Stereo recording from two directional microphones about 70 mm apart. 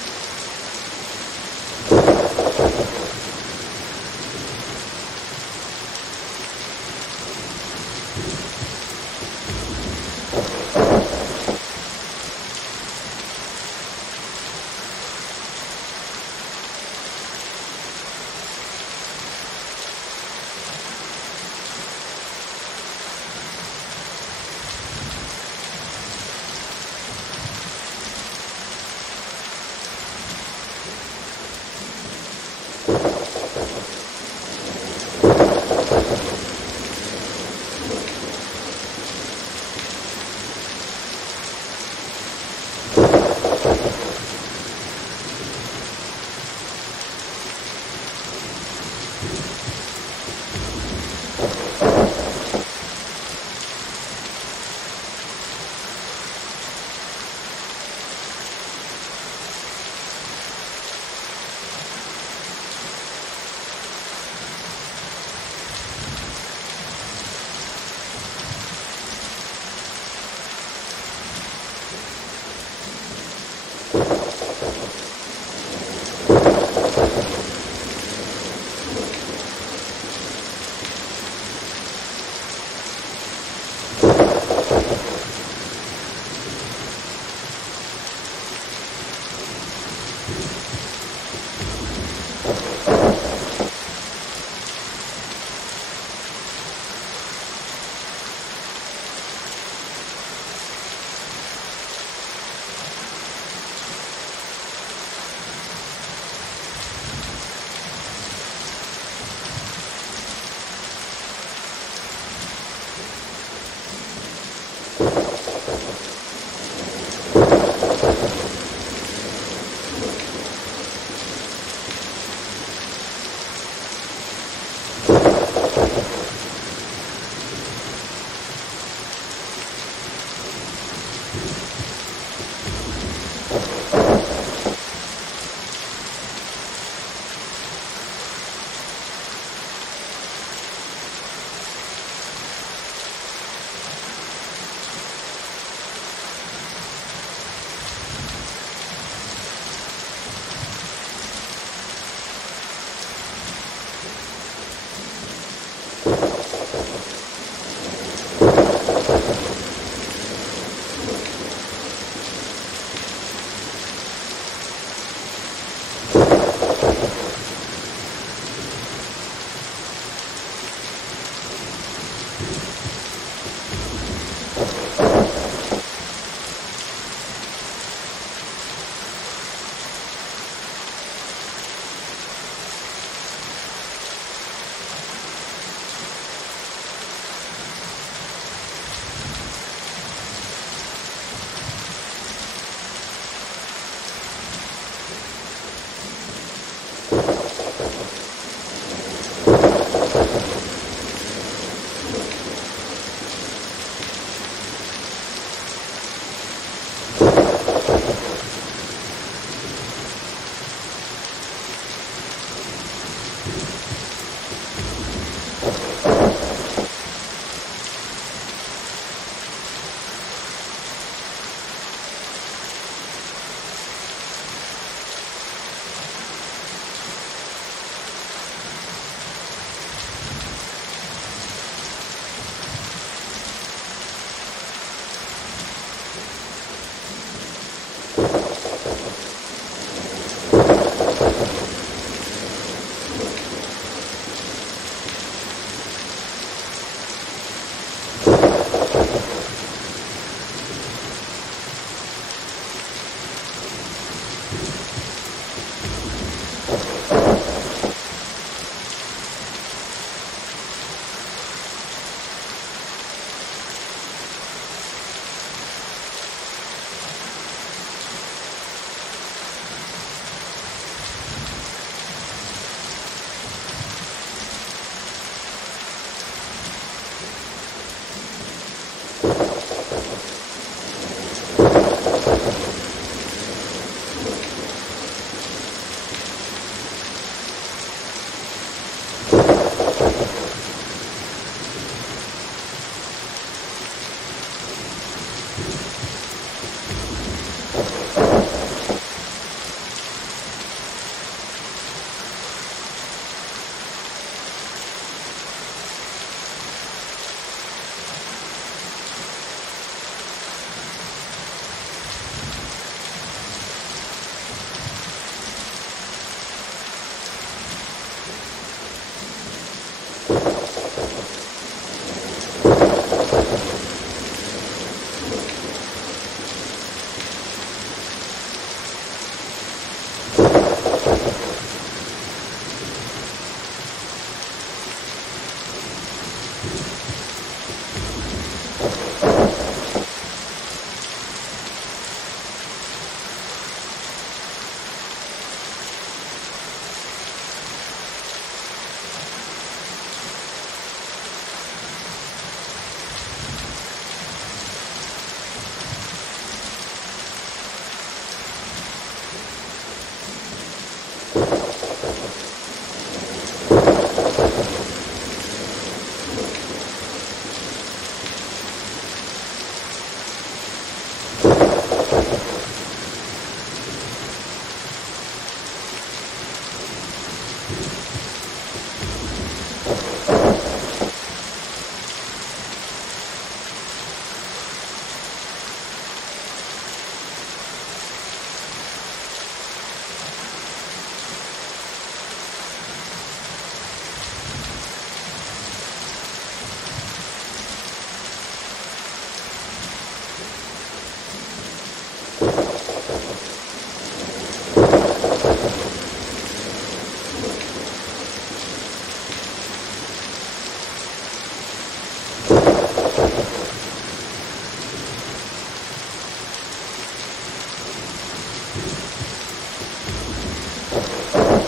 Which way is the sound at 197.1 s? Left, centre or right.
Left.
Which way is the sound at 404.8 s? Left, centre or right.
Left.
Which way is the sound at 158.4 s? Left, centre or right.
Left.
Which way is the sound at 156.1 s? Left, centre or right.
Left.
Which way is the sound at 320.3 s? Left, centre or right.
Left.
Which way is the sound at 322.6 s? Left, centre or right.
Left.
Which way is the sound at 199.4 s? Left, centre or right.
Left.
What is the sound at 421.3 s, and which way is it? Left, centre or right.
Thunder, centre.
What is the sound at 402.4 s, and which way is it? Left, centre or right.
Thunder, left.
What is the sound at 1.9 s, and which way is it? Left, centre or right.
Thunder, left.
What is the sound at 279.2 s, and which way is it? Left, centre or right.
Thunder, left.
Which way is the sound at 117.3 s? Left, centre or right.
Left.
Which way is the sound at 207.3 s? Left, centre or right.
Left.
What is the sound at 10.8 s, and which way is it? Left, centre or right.
Thunder, centre.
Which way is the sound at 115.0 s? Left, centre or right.
Left.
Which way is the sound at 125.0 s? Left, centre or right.
Left.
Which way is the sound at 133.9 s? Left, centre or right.
Centre.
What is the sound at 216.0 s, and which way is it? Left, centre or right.
Thunder, centre.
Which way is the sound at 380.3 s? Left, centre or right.
Centre.